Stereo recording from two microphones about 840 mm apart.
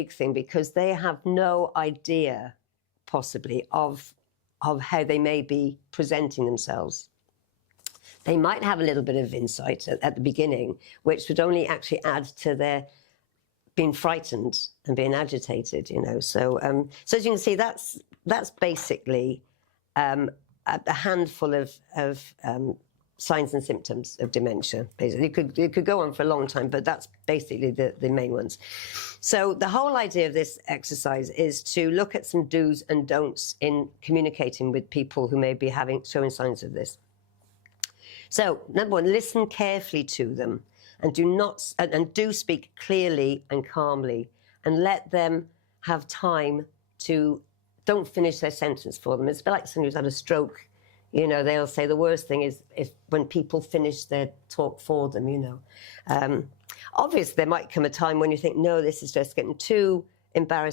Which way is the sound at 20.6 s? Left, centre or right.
Left.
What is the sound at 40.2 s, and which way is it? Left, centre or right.
Speech, left.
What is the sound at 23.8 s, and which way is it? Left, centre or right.
Speech, left.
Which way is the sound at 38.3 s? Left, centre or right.
Left.